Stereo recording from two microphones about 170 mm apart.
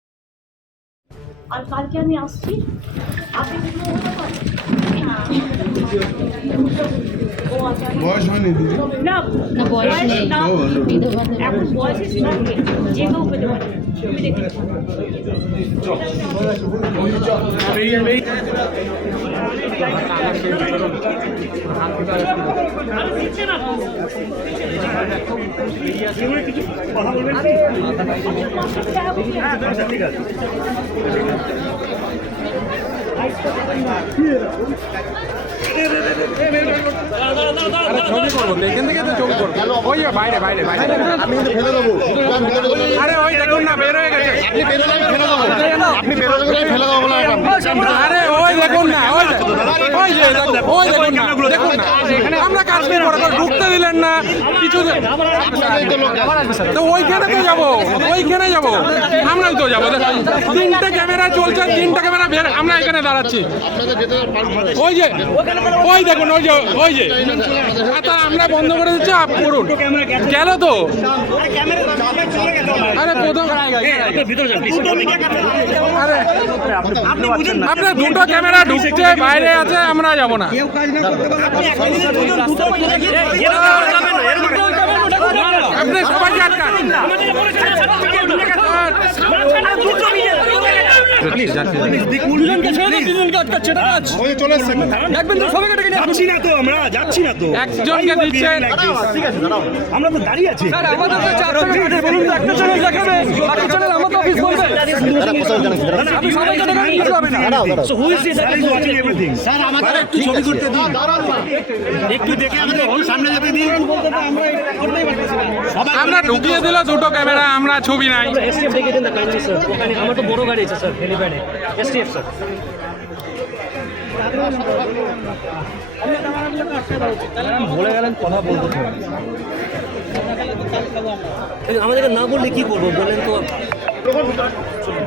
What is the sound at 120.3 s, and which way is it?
Speech, 10° right (ahead or behind).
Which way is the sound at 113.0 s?
40° left (ahead or behind).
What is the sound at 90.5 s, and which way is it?
Chatter, 35° right (ahead or behind).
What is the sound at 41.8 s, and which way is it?
Speech, 50° left (ahead or behind).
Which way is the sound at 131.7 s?
45° right (ahead or behind).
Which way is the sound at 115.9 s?
5° left (ahead or behind).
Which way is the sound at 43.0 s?
15° right (ahead or behind).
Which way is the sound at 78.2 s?
5° right (ahead or behind).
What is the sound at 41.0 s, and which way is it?
Speech, 15° left (ahead or behind).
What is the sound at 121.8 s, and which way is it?
Speech, 15° right (ahead or behind).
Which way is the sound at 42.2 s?
30° left (ahead or behind).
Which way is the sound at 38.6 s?
20° right (ahead or behind).